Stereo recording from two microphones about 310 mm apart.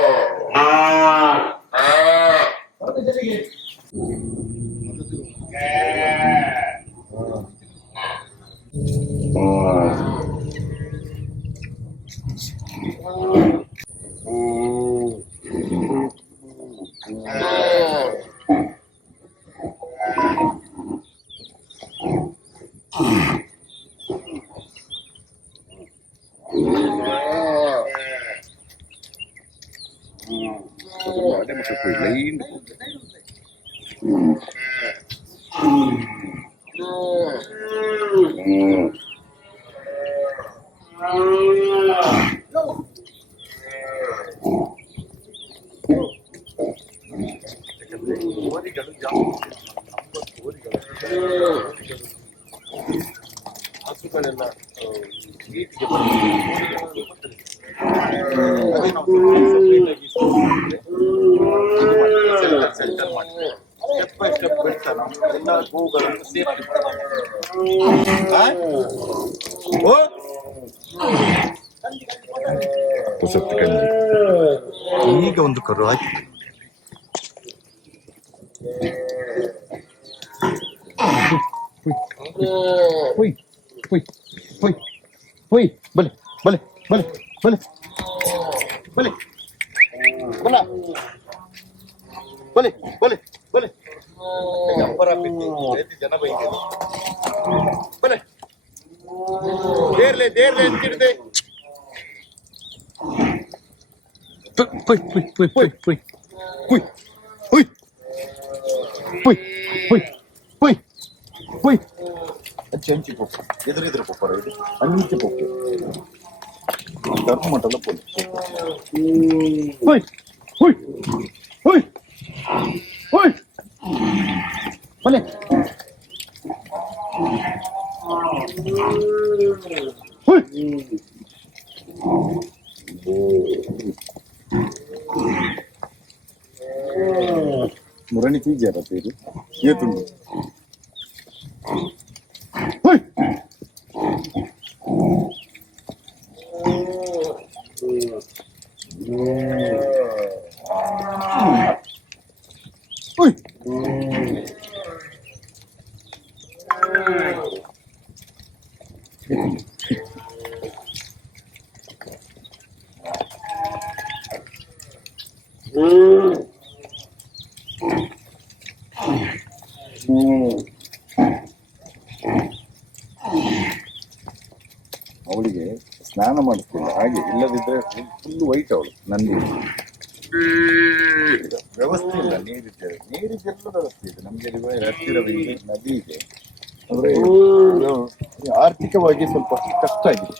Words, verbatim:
Ada macam kuih lain. ಹಸುಗಳೆಲ್ಲ ಗೇಟ್ಗೆ centre ಮಾಡ್ತೇವೆ step by step ಬಿಡ್ತಾ ನಾವು ಎಲ್ಲ ಗೋಗಳನ್ನು ಸೇಫ್ಟಿ ಹೊಸತ್ತು ಕಂಡು ಈಗ ಒಂದು ಕರು ಹಾಕಿ Oi, oi, oi, oi, balik, balik, balik, balik, balik, balik, balik, balik, balik. Gambar apa ini? Jadi jangan baik. Balik. Derle, derle, derle. Oi, oi, oi, oi, oi, oi, oi, oi, oi, oi. Oi, ajanci pokok, idhar idhar pokok itu, anjing pokok, taruh mata lepon. Oi, oi, oi, oi, balik, oi, murni tiga tapi itu, ya tunggu. Hoi. Hoi. ಅವಳಿಗೆ ಸ್ನಾನ ಮಾಡ್ತಿಲ್ಲ ಹಾಗೆ ಇಲ್ಲದಿದ್ರೆ full white ಅವಳು ನಂದಿ ವ್ಯವಸ್ಥೆ ಇಲ್ಲ ನೀರಿದ್ದರೆ ನೀರಿಗೆಲ್ಲ ವ್ಯವಸ್ಥೆ ಇದೆ ನಮಗೆ ಹತ್ತಿರವೇ ನದಿ ಇದೆ ಅಂದ್ರೆ ಆರ್ಥಿಕವಾಗಿ ಸ್ವಲ್ಪ ಕಷ್ಟ ಆಗಿದೆ.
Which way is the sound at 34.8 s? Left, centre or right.
Centre.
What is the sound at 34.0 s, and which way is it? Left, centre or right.
Livestock, centre.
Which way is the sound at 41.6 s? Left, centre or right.
Centre.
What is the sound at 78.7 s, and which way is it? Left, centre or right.
Livestock, centre.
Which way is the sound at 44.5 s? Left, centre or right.
Centre.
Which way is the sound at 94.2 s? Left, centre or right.
Centre.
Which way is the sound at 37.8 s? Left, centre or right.
Centre.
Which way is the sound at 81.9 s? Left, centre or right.
Centre.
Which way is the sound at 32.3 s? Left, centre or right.
Left.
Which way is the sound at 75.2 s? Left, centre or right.
Left.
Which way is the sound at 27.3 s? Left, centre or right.
Centre.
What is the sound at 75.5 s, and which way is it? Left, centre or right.
Speech, centre.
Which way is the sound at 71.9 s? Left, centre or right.
Left.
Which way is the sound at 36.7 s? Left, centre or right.
Centre.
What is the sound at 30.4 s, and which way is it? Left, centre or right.
Bird, left.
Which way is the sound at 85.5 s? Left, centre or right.
Centre.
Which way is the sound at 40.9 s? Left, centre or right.
Centre.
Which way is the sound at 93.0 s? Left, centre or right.
Left.